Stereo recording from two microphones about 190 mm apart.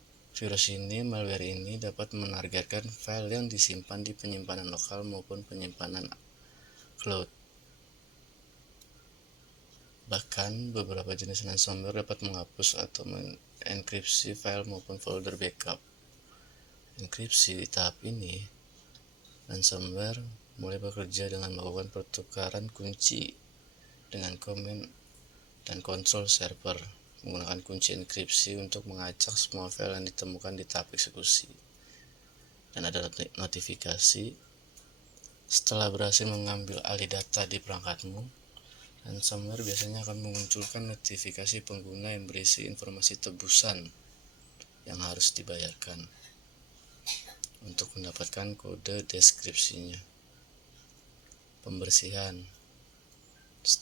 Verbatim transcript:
Virus ini, malware ini dapat menargetkan file yang disimpan di penyimpanan lokal maupun penyimpanan cloud. Bahkan, beberapa jenis ransomware dapat menghapus atau mengenkripsi file maupun folder backup. Enkripsi di tahap ini, ransomware mulai bekerja dengan melakukan pertukaran kunci dengan command dan control server, menggunakan kunci enkripsi untuk mengacak semua file yang ditemukan di tahap eksekusi. Dan ada notifikasi setelah berhasil mengambil alih data di perangkatmu. Ransomware biasanya akan memunculkan notifikasi pengguna yang berisi informasi tebusan yang harus dibayarkan untuk mendapatkan kode deskripsinya. Pembersihan.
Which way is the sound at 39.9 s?
30° right (ahead or behind).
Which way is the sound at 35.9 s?
20° right (ahead or behind).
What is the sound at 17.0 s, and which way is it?
Speech, 15° right (ahead or behind).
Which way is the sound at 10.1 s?
20° right (ahead or behind).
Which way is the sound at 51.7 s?
20° right (ahead or behind).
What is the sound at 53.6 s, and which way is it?
Speech, 20° right (ahead or behind).